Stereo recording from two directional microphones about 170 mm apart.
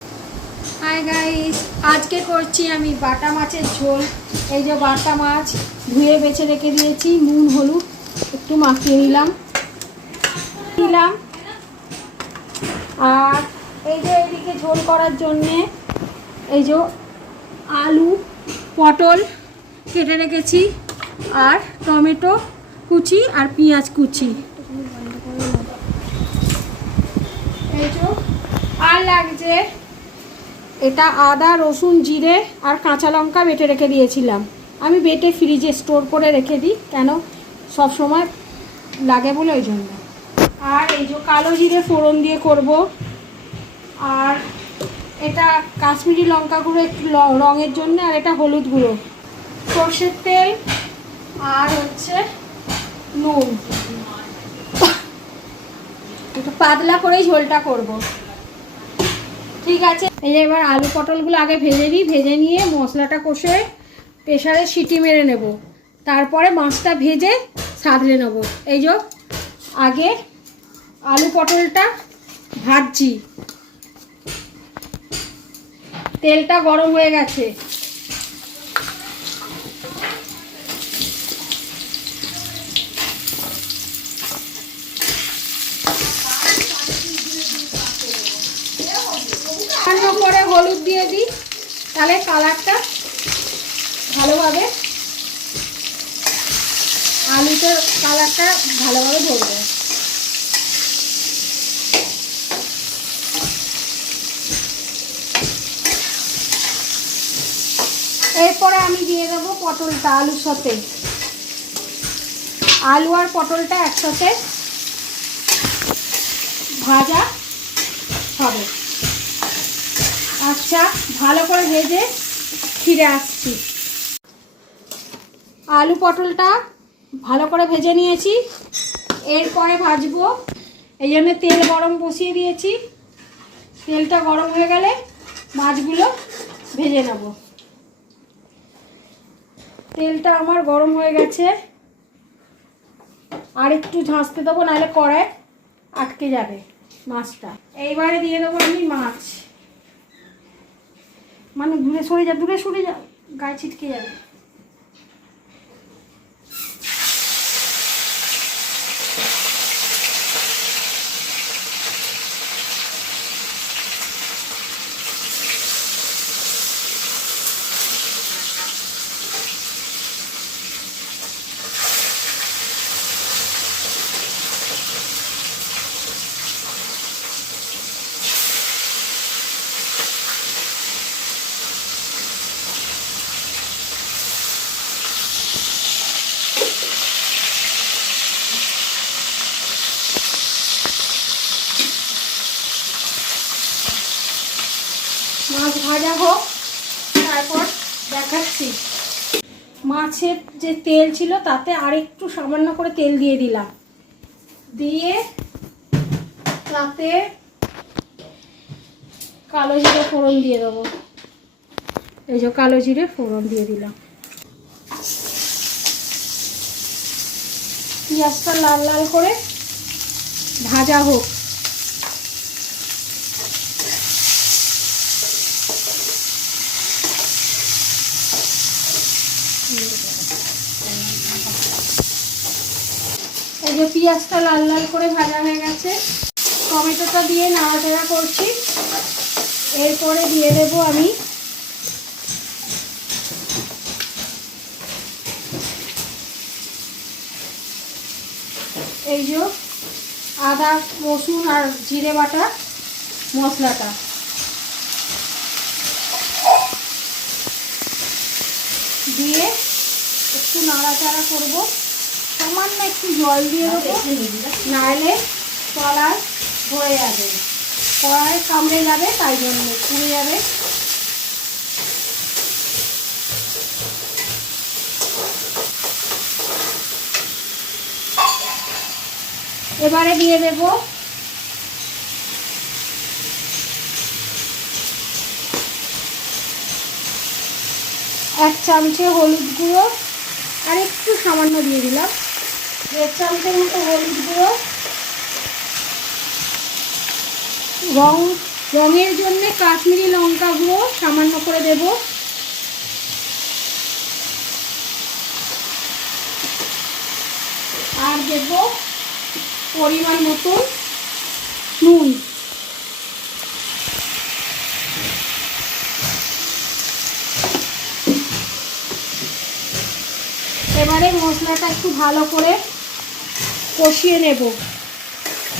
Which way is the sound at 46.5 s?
25° left (ahead or behind).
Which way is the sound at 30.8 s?
20° left (ahead or behind).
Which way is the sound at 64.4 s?
70° left (ahead or behind).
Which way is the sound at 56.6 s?
20° left (ahead or behind).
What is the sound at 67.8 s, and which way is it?
A woman's voice, 70° left (ahead or behind).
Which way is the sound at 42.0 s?
35° left (ahead or behind).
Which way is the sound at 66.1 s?
50° left (ahead or behind).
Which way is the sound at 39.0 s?
15° right (ahead or behind).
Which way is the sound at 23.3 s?
90° right.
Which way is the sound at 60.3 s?
50° left (ahead or behind).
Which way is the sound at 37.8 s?
30° left (ahead or behind).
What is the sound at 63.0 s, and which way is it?
Speech, 60° left (ahead or behind).